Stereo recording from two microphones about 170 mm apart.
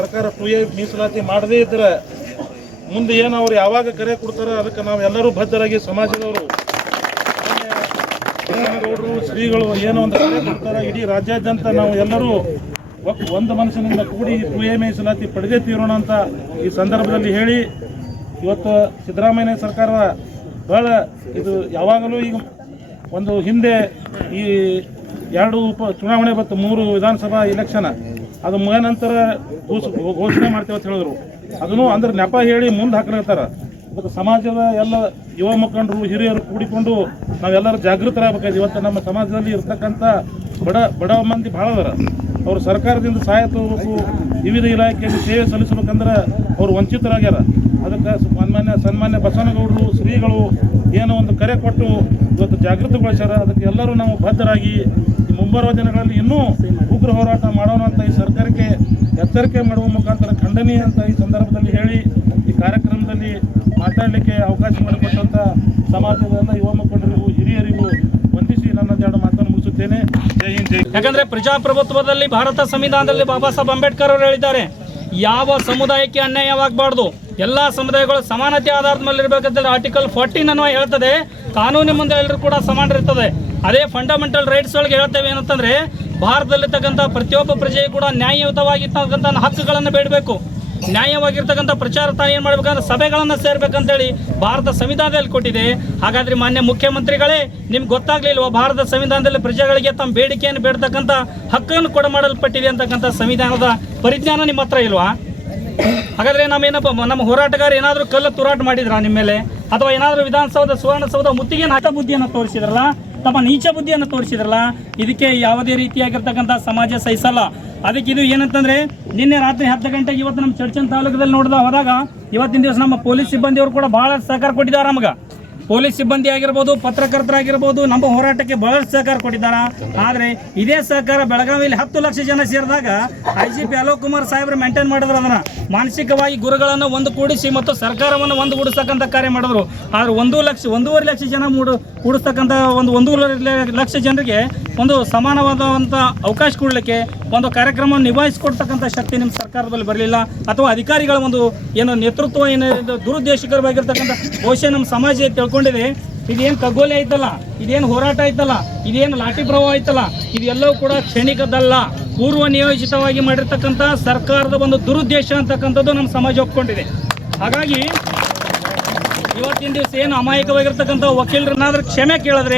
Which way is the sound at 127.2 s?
85° right.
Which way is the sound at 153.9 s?
60° right (ahead or behind).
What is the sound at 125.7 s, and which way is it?
A man's voice, 20° right (ahead or behind).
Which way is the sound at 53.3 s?
10° right (ahead or behind).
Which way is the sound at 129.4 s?
60° right (ahead or behind).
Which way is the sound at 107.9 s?
5° left (ahead or behind).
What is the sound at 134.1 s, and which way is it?
A man's voice, 90° right.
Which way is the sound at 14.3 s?
5° right (ahead or behind).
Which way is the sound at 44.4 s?
5° right (ahead or behind).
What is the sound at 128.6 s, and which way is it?
Speech, 55° right (ahead or behind).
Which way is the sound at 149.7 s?
5° left (ahead or behind).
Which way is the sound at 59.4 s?
5° right (ahead or behind).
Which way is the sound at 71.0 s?
Centre (ahead or behind).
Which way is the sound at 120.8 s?
30° left (ahead or behind).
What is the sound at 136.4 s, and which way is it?
A man's voice, 25° right (ahead or behind).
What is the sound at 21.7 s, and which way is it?
A man's voice, 5° right (ahead or behind).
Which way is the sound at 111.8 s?
20° left (ahead or behind).